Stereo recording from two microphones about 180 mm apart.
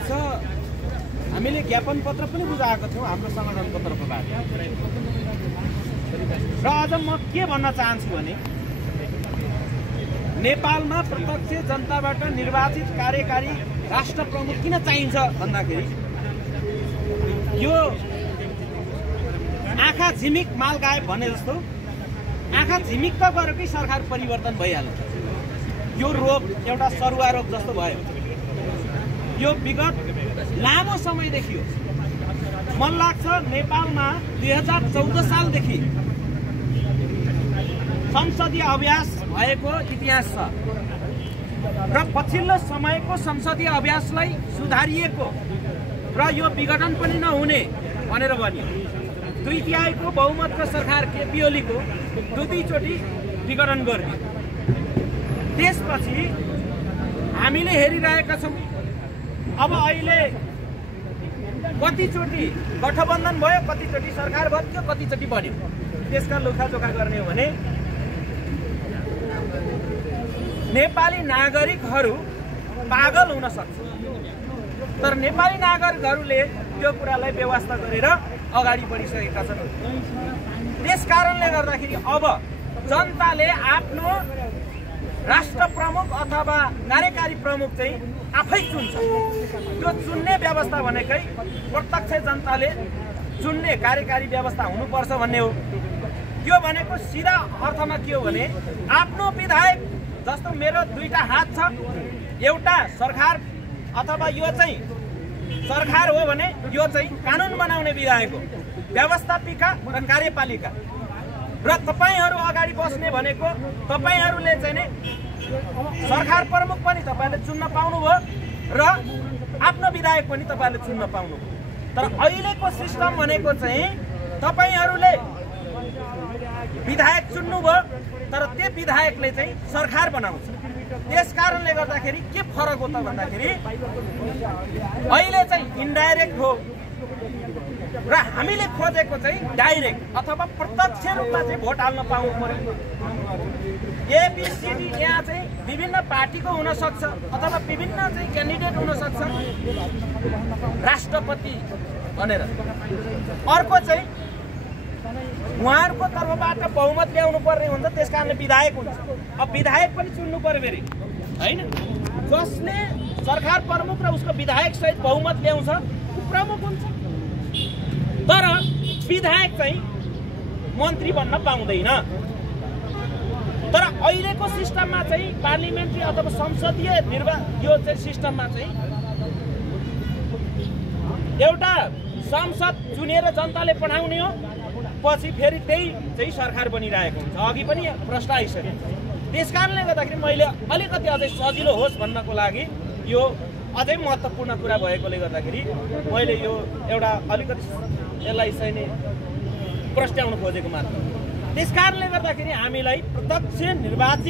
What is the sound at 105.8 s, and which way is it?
A man's voice, 20° left (ahead or behind).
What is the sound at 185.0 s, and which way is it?
Speech, 30° left (ahead or behind).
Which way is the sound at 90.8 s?
15° left (ahead or behind).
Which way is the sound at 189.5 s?
30° left (ahead or behind).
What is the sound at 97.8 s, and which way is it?
A man's voice, 20° left (ahead or behind).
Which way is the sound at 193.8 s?
30° left (ahead or behind).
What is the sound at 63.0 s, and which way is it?
Speech, 15° left (ahead or behind).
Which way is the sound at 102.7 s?
15° left (ahead or behind).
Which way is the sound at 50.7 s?
25° left (ahead or behind).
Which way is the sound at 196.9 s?
30° left (ahead or behind).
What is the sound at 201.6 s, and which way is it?
Speech, 30° left (ahead or behind).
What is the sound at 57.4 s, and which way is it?
Speech, 25° left (ahead or behind).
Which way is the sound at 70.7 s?
20° left (ahead or behind).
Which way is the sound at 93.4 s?
15° left (ahead or behind).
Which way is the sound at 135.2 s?
20° left (ahead or behind).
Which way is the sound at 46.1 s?
20° left (ahead or behind).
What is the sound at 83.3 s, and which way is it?
Speech, 15° left (ahead or behind).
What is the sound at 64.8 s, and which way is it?
Speech, 25° left (ahead or behind).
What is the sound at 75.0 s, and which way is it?
Speech, 25° left (ahead or behind).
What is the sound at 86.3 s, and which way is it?
Speech, 20° left (ahead or behind).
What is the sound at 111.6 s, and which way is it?
A man's voice, 15° left (ahead or behind).